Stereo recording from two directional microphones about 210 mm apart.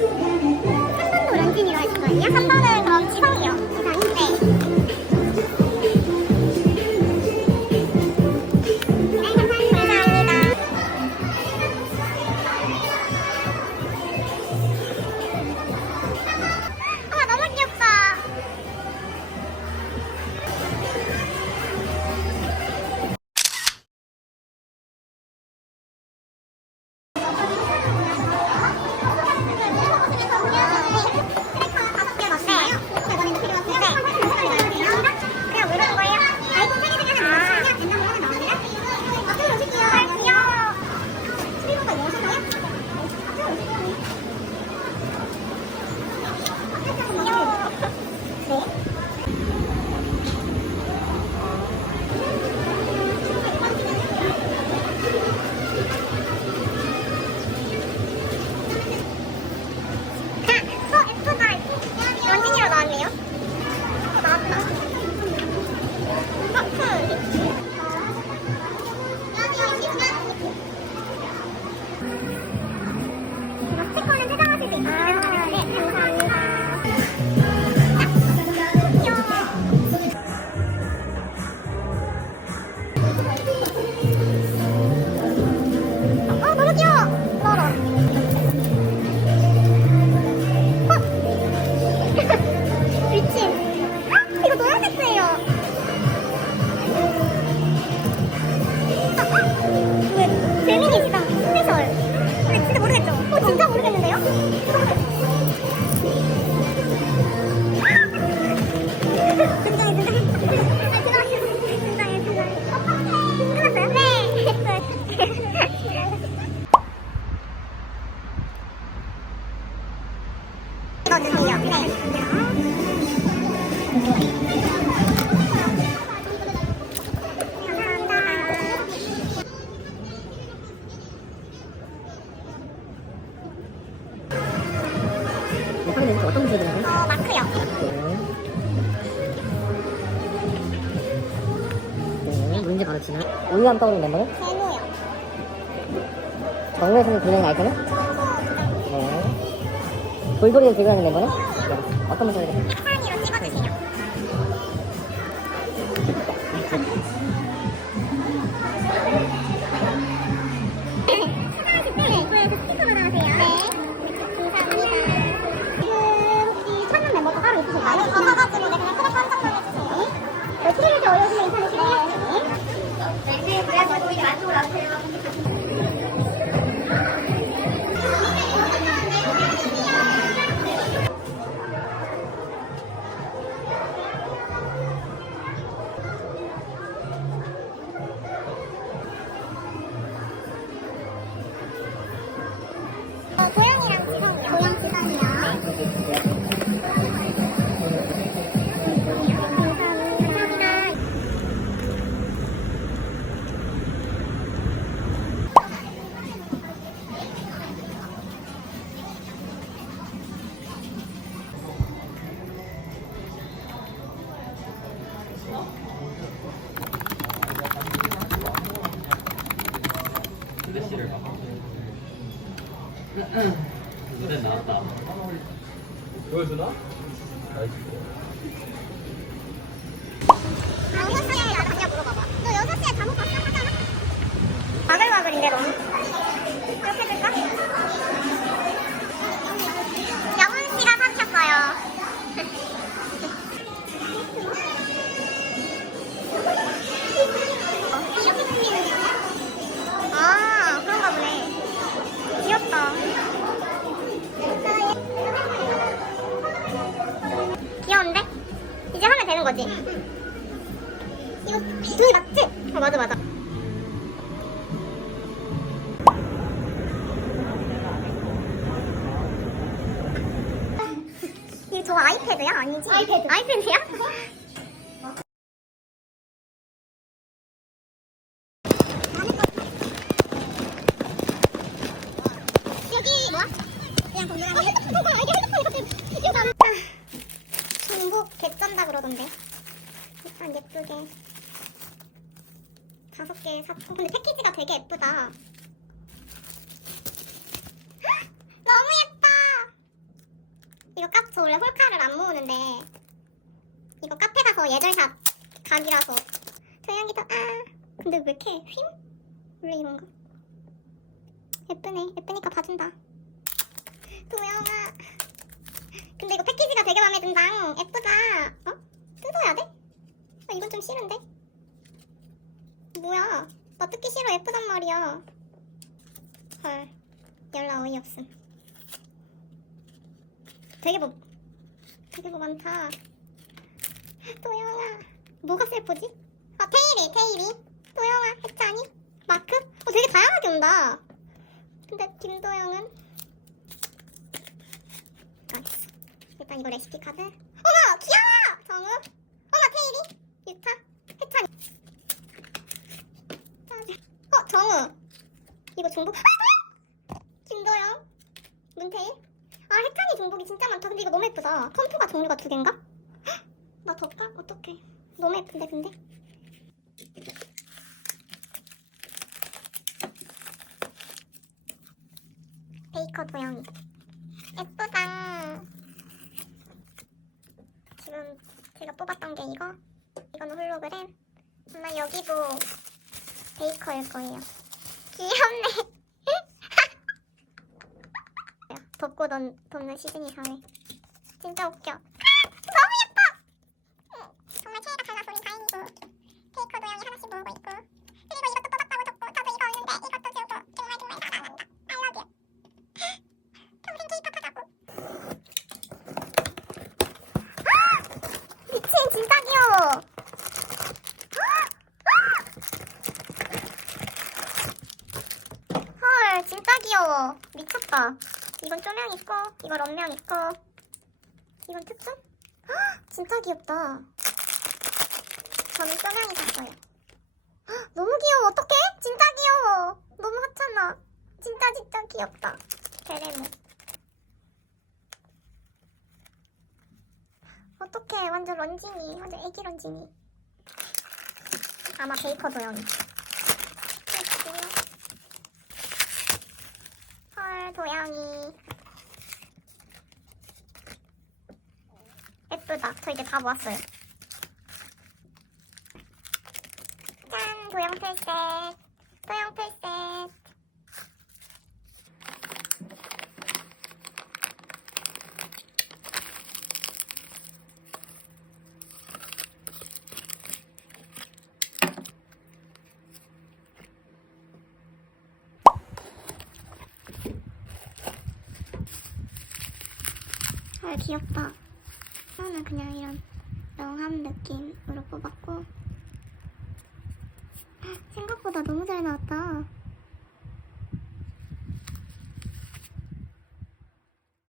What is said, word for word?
삼 번도 런쥔이로 하실 거예요? 삼 번은 그럼 지성이요. 지성이? 네. 화면에서 어떤 문제들하고? 어, 마크요. 네. 네, 문제 바로 지나. 올리암 떠오르는 멤버는? 제노요. 정우에서는 불리는 아이템은? 네. 돌돌이를 들고 하는 멤버는? 네. 어떤 문제를 해요? 사랑이로 찍어주세요. 사랑하실 때 이거에서 스티커만 하세요. 네. 멤버도 따로 있으실까요? 네, 적어가지고 네, 그냥 크게 선정만 해주세요. 네, 트리를 좀 올려주면 괜찮으시나요? 네. 네, 그래가지고 이제 안쪽으로 와주세요. 어, 고양이랑 지성이요. 고양 지성이요. 네. 노래 나왔다. 보여주나? 나이스. 아, 여섯 시에 나갔냐 물어봐봐. 너 여섯 시에 잠옷 갔어? 하잖아? 바글바글인데 너무. 이렇게 해줄까? 영훈씨가 삼켰어요. 이렇게 생기는 거야? 아, 그런가 보네. 귀엽다. 귀여운데? 이제 하면 되는 거지? 이거 비둘기 맞지? 어 맞아 맞아. 이게 저 아이패드야? 아니지? 아이패드. 아이패드야? 여기 뭐야? 그냥 동그라미. 어, 핸드폰 뭐야? 이게 핸드폰이 갑자기 이거 안. 중복 개쩐다 그러던데. 일단 예쁘게 다섯 개 샀고. 근데 패키지가 되게 예쁘다. 너무 예뻐. 이거 카, 저 원래 홀카를 안 모으는데 이거 카페 가서 예절샷 각이라서 조용히 더. 아 근데 왜 이렇게 휨? 원래 이런가? 예쁘네. 예쁘니까 봐준다. 도영아. 근데 이거 패키지가 되게 마음에 든다. 예쁘다. 어? 뜯어야 돼? 아 이건 좀 싫은데? 뭐야? 나 뜯기 싫어. 예쁘단 말이야. 헐. 연락 어이없음. 되게 뭐 되게 뭐 많다. 도영아. 뭐가 슬프지? 아 테일이 테일이. 도영아 해찬이 마크? 어 되게 다양하게 온다. 근데 김도영은 알겠어. 일단 이거 레시피 카드. 어머 귀여워. 정우. 어머 테일이 유타 해찬이. 어 정우. 이거 중복. 아, 김도영 문태일. 아 해찬이 중복이 진짜 많다. 근데 이거 너무 예쁘다. 컴프가 종류가 두 개인가? 나 덮까? 어떡해. 너무 예쁜데 근데. 베이커 도영이. 예쁘다. 지금 제가 뽑았던 게 이거. 이거는 홀로그램. 아마 여기도 베이커일 거예요. 귀엽네. 덮고 던, 덮는 시즈니 사회. 진짜 웃겨. 아, 너무 예뻐. 응, 정말 최애가 달라서 우리 다행이고. 베이커 도영이 하나씩 모으고 있고. 그리고 이것도 뽑았다고 줬고. 저도 이거 없는데 이것도 주고. 정말 정말 사랑한다. I love you. 평생 케이팝 하자고. 미친 진짜 귀여워. 헐 진짜 귀여워. 미쳤다. 이건 쪼명 있고, 이건 런명 있고, 이건 특전? 헉, 진짜 귀엽다. 저는 쪼명이 샀어요. 헉, 너무 귀여워. 어떡해? 진짜 귀여워. 너무 하찮아. 진짜 진짜 귀엽다. 베레모. 어떡해. 완전 런진이. 완전 애기 런진이. 아마 베이커 도영이. 헐 도영이. 예쁘다. 저 이제 다 모았어요. 짠! 도영 풀셋. 도영 풀셋. 헐 귀엽다. 저는 그냥 이런 영한 느낌으로 뽑았고. 생각보다 너무 잘 나왔다.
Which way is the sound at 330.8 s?
35° left (ahead or behind).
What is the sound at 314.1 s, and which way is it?
A child's voice, 35° left (ahead or behind).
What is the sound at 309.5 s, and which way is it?
Speech, 35° left (ahead or behind).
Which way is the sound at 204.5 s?
30° left (ahead or behind).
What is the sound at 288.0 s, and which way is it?
A child's voice, 35° left (ahead or behind).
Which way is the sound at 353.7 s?
35° left (ahead or behind).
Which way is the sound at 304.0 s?
35° left (ahead or behind).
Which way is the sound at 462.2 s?
5° left (ahead or behind).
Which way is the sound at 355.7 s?
35° left (ahead or behind).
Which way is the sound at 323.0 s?
35° left (ahead or behind).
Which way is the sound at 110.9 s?
15° left (ahead or behind).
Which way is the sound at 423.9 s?
15° right (ahead or behind).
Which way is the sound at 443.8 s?
Centre (ahead or behind).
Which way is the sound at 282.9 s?
25° right (ahead or behind).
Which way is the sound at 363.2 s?
35° left (ahead or behind).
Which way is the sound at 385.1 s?
Centre (ahead or behind).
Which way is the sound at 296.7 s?
20° left (ahead or behind).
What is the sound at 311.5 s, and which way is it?
Speech, 30° left (ahead or behind).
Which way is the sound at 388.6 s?
10° right (ahead or behind).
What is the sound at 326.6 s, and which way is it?
Speech, 35° left (ahead or behind).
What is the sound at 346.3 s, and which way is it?
A child's voice, 35° left (ahead or behind).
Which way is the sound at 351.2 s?
35° left (ahead or behind).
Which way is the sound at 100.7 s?
Centre (ahead or behind).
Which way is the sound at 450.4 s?
15° right (ahead or behind).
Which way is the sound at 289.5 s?
10° left (ahead or behind).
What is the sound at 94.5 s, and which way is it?
Children playing, 10° right (ahead or behind).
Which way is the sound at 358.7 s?
35° left (ahead or behind).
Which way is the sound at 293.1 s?
35° left (ahead or behind).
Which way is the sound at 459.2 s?
Centre (ahead or behind).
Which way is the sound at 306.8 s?
35° left (ahead or behind).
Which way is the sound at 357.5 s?
30° left (ahead or behind).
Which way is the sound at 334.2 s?
35° left (ahead or behind).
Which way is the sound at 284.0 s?
25° right (ahead or behind).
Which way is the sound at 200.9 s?
30° left (ahead or behind).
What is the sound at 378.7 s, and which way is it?
A woman's voice, centre (ahead or behind).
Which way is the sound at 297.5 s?
30° left (ahead or behind).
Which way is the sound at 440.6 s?
15° right (ahead or behind).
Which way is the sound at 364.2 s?
30° left (ahead or behind).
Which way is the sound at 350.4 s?
35° left (ahead or behind).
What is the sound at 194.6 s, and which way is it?
Music, 5° left (ahead or behind).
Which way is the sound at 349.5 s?
35° left (ahead or behind).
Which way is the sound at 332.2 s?
35° left (ahead or behind).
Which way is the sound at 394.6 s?
Centre (ahead or behind).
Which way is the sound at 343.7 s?
10° left (ahead or behind).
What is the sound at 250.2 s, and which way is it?
Children playing, centre (ahead or behind).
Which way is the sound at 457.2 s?
10° right (ahead or behind).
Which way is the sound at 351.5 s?
10° left (ahead or behind).